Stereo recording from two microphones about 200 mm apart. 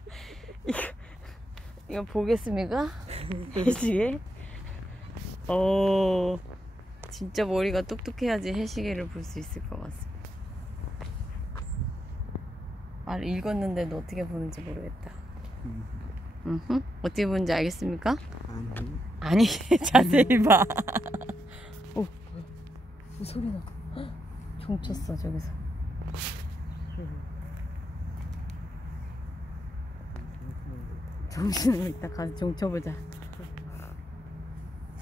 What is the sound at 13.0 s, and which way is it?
Speech, centre (ahead or behind).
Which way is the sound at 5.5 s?
Centre (ahead or behind).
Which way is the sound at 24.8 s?
20° left (ahead or behind).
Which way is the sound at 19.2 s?
Centre (ahead or behind).